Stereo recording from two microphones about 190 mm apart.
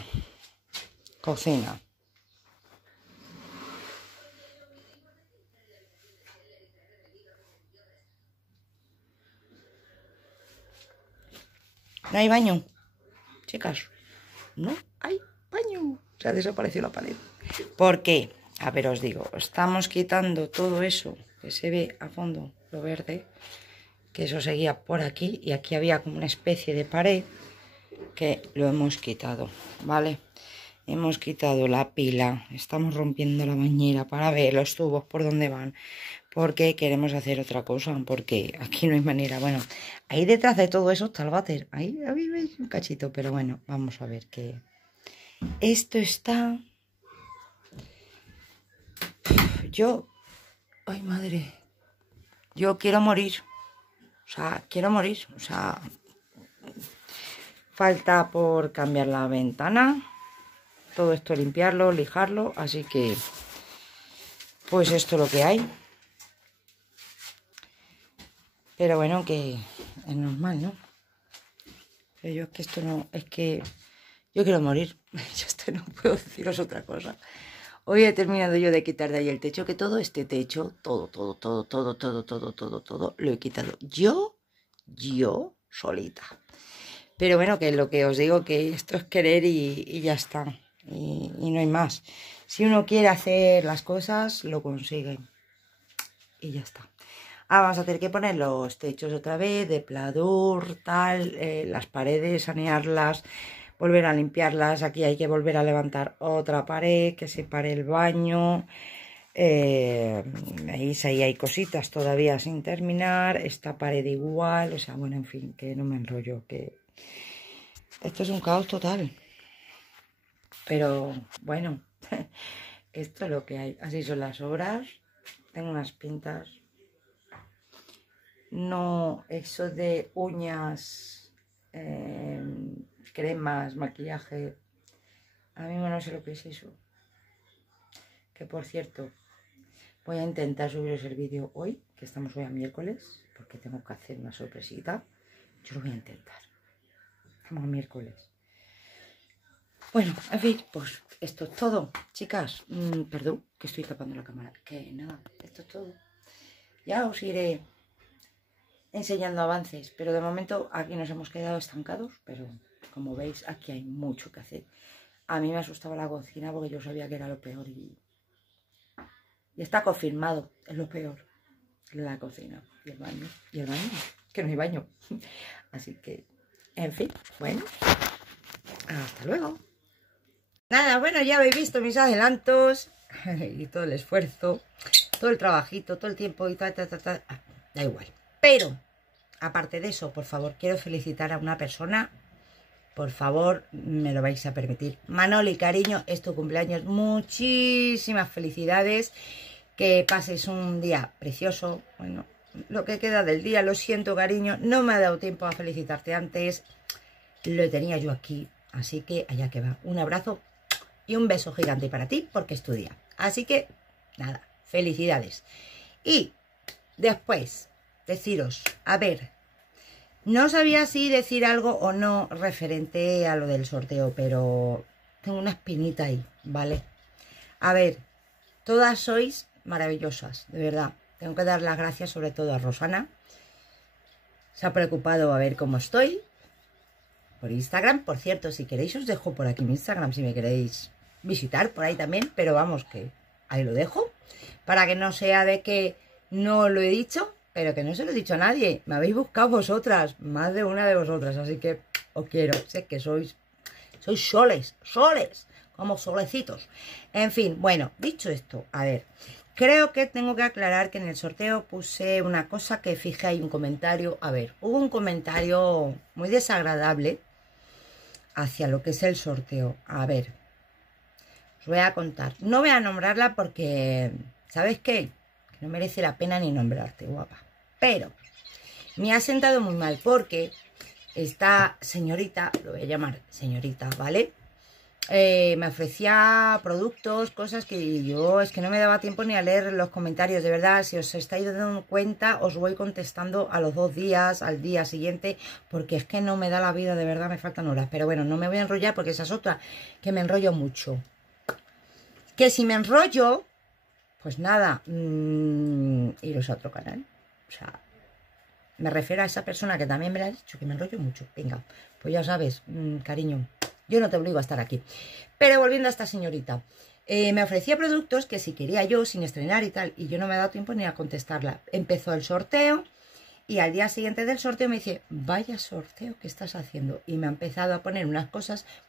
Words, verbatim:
cocina. ¿No hay baño? Chicas, no hay baño. Se ha desaparecido la pared. ¿Por qué? A ver, os digo, estamos quitando todo eso que se ve a fondo, lo verde, que eso seguía por aquí, y aquí había como una especie de pared que lo hemos quitado, ¿vale? Hemos quitado la pila, estamos rompiendo la bañera para ver los tubos por dónde van, porque queremos hacer otra cosa, porque aquí no hay manera. Bueno, ahí detrás de todo eso está el váter, ahí, ahí veis un cachito, pero bueno, vamos a ver que esto está... Yo, ay madre, yo quiero morir, o sea, quiero morir, o sea, falta por cambiar la ventana, todo esto limpiarlo, lijarlo, así que, pues esto es lo que hay. Pero bueno, que es normal, ¿no? Pero yo es que esto no, es que yo quiero morir, yo esto no puedo deciros otra cosa. Hoy he terminado yo de quitar de ahí el techo, que todo este techo, todo, todo, todo, todo, todo, todo, todo, todo, lo he quitado yo, yo solita. Pero bueno, que es lo que os digo, que esto es querer y, y ya está, y, y no hay más. Si uno quiere hacer las cosas, lo consigue y ya está. Ah, vamos a tener que poner los techos otra vez, de pladur, tal, eh, las paredes, sanearlas, volver a limpiarlas. Aquí hay que volver a levantar otra pared que separe el baño. Eh, ahí, ahí hay cositas todavía sin terminar. Esta pared igual. O sea, bueno, en fin, que no me enrollo. Que esto es un caos total. Pero bueno, esto es lo que hay. Así son las obras. Tengo unas pintas. No, eso de uñas... Eh, cremas, maquillaje, a mí no sé lo que es eso. Que por cierto, voy a intentar subiros el vídeo hoy, que estamos hoy a miércoles, porque tengo que hacer una sorpresita. Yo lo voy a intentar. Estamos a miércoles. Bueno, en fin, pues esto es todo, chicas. Mm, perdón, que estoy tapando la cámara. Que nada, esto es todo. Ya os iré enseñando avances, pero de momento aquí nos hemos quedado estancados, pero... Como veis, aquí hay mucho que hacer. A mí me asustaba la cocina porque yo sabía que era lo peor y Y está confirmado, es lo peor. La cocina y el baño. Y el baño, que no hay baño. Así que, en fin, bueno. Hasta luego. Nada, bueno, ya habéis visto mis adelantos. Y todo el esfuerzo, todo el trabajito, todo el tiempo y tal, tal, tal, tal. Ah, da igual. Pero, aparte de eso, por favor, quiero felicitar a una persona. Por favor, me lo vais a permitir. Manoli, cariño, es tu cumpleaños. Muchísimas felicidades. Que pases un día precioso. Bueno, lo que queda del día, lo siento, cariño. No me ha dado tiempo a felicitarte antes. Lo tenía yo aquí. Así que allá que va. Un abrazo y un beso gigante para ti, porque es tu día. Así que, nada, felicidades. Y después, deciros, a ver, no sabía si decir algo o no referente a lo del sorteo, pero tengo una espinita ahí, ¿vale? A ver, todas sois maravillosas, de verdad. Tengo que dar las gracias sobre todo a Rosana. Se ha preocupado a ver cómo estoy. Por Instagram, por cierto, si queréis os dejo por aquí mi Instagram, si me queréis visitar por ahí también, pero vamos que ahí lo dejo, para que no sea de que no lo he dicho, pero que no se lo he dicho a nadie. Me habéis buscado vosotras, más de una de vosotras, así que os quiero, sé que sois, sois soles, soles, como solecitos. En fin, bueno, dicho esto, a ver, creo que tengo que aclarar que en el sorteo puse una cosa que fijé ahí un comentario, a ver, hubo un comentario muy desagradable hacia lo que es el sorteo. A ver, os voy a contar. No voy a nombrarla porque, ¿sabes qué? Que no merece la pena ni nombrarte, guapa. Pero me ha sentado muy mal porque esta señorita, lo voy a llamar señorita, ¿vale? Eh, me ofrecía productos, cosas que yo es que no me daba tiempo ni a leer los comentarios, de verdad. Si os estáis dando cuenta, os voy contestando a los dos días, al día siguiente, porque es que no me da la vida, de verdad, me faltan horas. Pero bueno, no me voy a enrollar porque esa es otra, que me enrollo mucho. Que si me enrollo, pues nada, mmm, iros a otro canal. O sea, me refiero a esa persona que también me la ha dicho, que me enrollo mucho. Venga, pues ya sabes, mmm, cariño, yo no te obligo a estar aquí. Pero volviendo a esta señorita, eh, me ofrecía productos que si quería yo, sin estrenar y tal, y yo no me he dado tiempo ni a contestarla. Empezó el sorteo y al día siguiente del sorteo me dice, vaya sorteo que estás haciendo. Y me ha empezado a poner unas cosas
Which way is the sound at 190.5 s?
5° left (ahead or behind).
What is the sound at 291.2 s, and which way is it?
Speech, 10° left (ahead or behind).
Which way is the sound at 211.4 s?
5° left (ahead or behind).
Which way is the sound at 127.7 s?
10° left (ahead or behind).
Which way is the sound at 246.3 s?
5° left (ahead or behind).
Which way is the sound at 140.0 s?
5° left (ahead or behind).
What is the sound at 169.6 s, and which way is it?
Speech, 10° left (ahead or behind).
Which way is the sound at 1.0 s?
Centre (ahead or behind).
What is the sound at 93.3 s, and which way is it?
Speech, 15° left (ahead or behind).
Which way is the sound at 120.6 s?
10° left (ahead or behind).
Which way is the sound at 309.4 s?
10° left (ahead or behind).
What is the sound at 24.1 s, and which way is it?
Speech, 5° right (ahead or behind).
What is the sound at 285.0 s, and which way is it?
Speech, 5° left (ahead or behind).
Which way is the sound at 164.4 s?
10° left (ahead or behind).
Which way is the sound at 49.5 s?
5° left (ahead or behind).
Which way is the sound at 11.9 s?
Centre (ahead or behind).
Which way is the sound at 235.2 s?
5° left (ahead or behind).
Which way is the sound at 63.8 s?
Centre (ahead or behind).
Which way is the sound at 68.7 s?
Centre (ahead or behind).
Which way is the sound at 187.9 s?
5° left (ahead or behind).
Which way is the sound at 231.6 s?
5° left (ahead or behind).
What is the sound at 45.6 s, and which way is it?
Speech, 5° left (ahead or behind).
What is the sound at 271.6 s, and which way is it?
Speech, 5° left (ahead or behind).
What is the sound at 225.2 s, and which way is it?
Speech, 5° left (ahead or behind).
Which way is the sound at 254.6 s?
10° left (ahead or behind).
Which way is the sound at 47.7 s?
Centre (ahead or behind).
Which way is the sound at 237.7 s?
5° left (ahead or behind).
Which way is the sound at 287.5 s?
5° left (ahead or behind).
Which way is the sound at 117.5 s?
10° left (ahead or behind).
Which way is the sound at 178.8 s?
5° left (ahead or behind).